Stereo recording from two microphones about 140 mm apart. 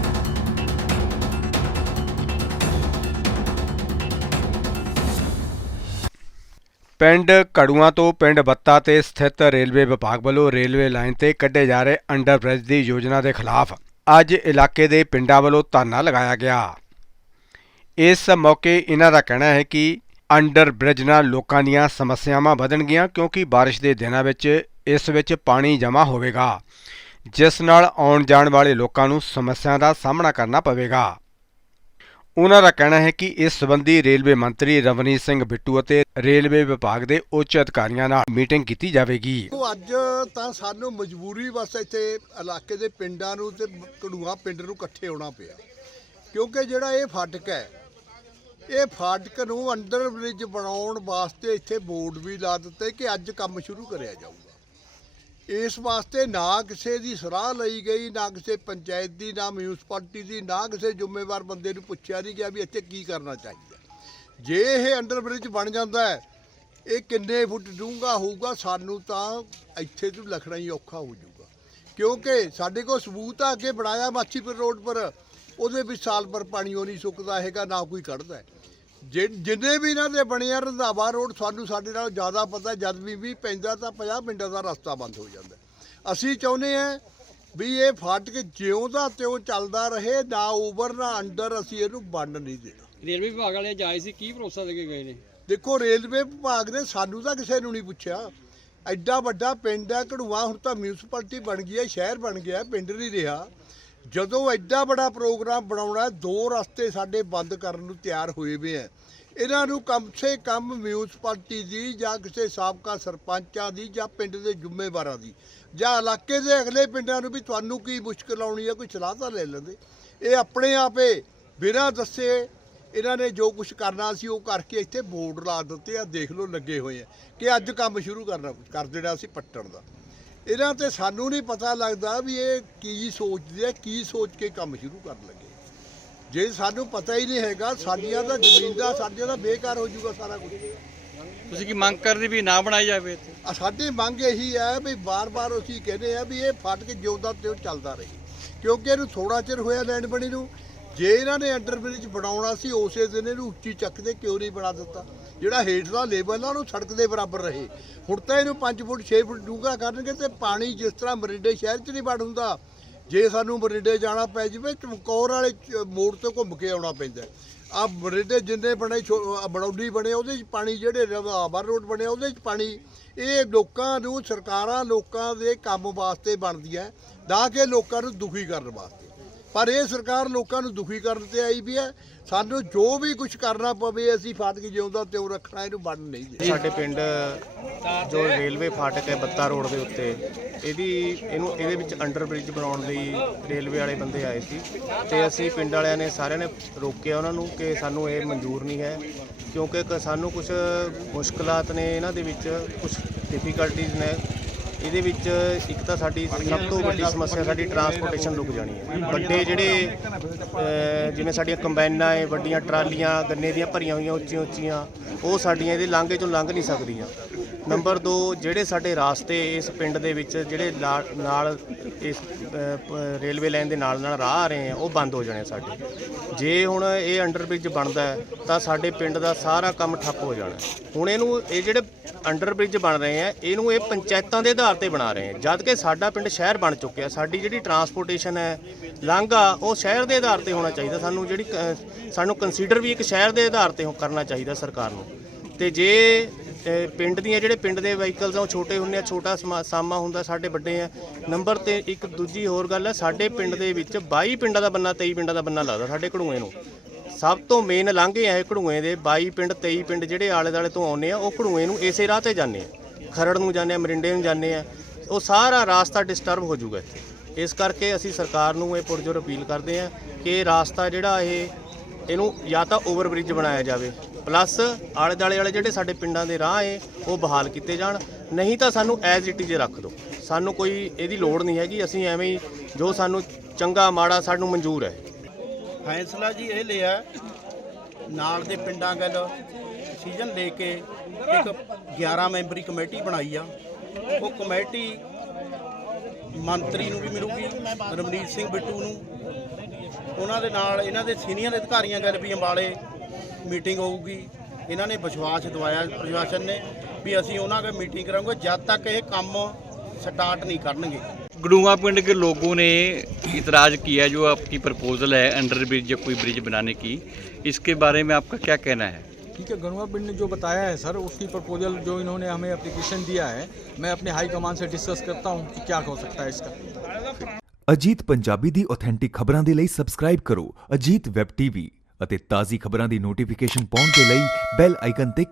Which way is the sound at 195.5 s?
5° left (ahead or behind).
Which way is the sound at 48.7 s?
5° left (ahead or behind).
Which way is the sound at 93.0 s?
85° left.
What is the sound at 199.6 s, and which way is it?
Speech, 5° left (ahead or behind).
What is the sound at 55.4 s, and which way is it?
A man's voice, 5° left (ahead or behind).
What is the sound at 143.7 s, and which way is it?
A man's voice, centre (ahead or behind).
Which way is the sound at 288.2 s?
20° left (ahead or behind).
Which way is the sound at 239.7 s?
Centre (ahead or behind).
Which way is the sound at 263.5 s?
Centre (ahead or behind).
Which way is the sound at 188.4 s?
5° left (ahead or behind).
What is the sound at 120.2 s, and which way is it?
Speech, 5° left (ahead or behind).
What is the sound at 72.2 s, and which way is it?
A man's voice, 5° left (ahead or behind).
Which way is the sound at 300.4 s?
15° left (ahead or behind).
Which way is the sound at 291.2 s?
60° right (ahead or behind).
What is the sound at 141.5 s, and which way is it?
Speech, 5° left (ahead or behind).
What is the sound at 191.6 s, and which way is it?
Speech, centre (ahead or behind).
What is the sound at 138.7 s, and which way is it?
Speech, 10° left (ahead or behind).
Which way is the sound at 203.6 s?
5° left (ahead or behind).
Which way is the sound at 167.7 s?
5° left (ahead or behind).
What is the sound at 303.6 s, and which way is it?
A man's voice, 20° left (ahead or behind).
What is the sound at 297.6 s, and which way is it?
Speech, 65° right (ahead or behind).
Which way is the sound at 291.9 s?
15° left (ahead or behind).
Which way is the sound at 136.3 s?
10° left (ahead or behind).